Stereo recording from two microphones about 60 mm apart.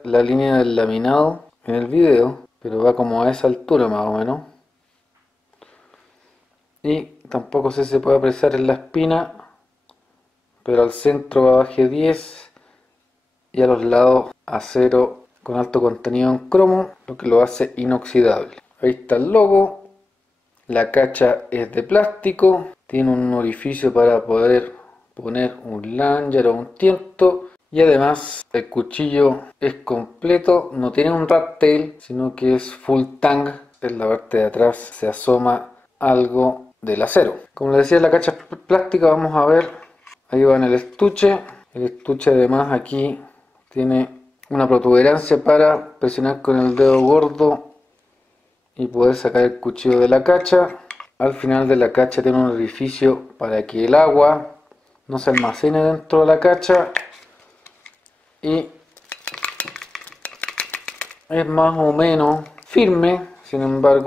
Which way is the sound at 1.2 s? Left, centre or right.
Left.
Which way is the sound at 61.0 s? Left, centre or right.
Left.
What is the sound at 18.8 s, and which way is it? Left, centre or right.
Speech, left.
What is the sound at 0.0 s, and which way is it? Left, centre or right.
Speech, centre.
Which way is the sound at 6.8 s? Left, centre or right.
Centre.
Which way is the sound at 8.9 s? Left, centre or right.
Centre.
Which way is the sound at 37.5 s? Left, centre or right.
Centre.